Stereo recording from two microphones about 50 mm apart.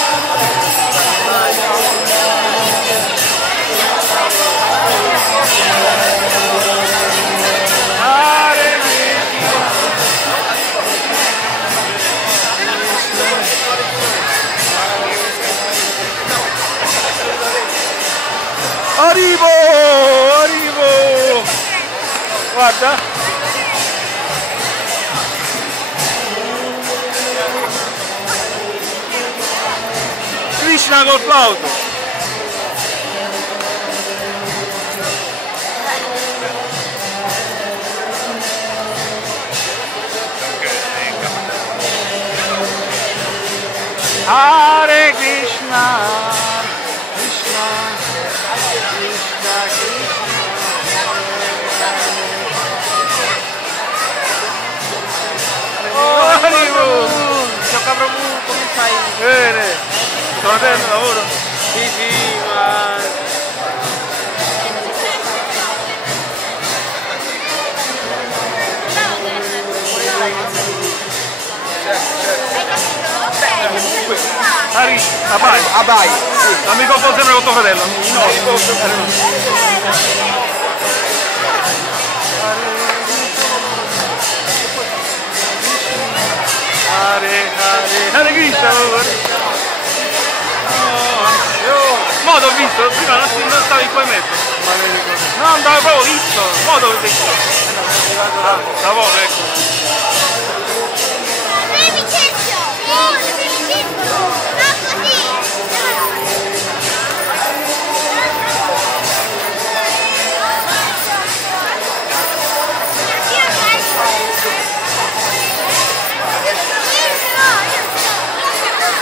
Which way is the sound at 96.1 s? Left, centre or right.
Centre.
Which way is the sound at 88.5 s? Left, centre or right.
Right.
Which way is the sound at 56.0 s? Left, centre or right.
Left.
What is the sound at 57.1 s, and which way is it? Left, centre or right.
Music, left.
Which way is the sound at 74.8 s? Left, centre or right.
Right.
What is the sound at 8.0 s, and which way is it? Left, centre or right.
Music, right.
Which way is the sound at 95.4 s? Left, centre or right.
Centre.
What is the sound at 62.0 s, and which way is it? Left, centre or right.
Music, centre.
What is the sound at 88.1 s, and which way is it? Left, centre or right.
Speech, right.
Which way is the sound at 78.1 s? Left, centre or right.
Right.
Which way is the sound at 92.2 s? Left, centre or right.
Centre.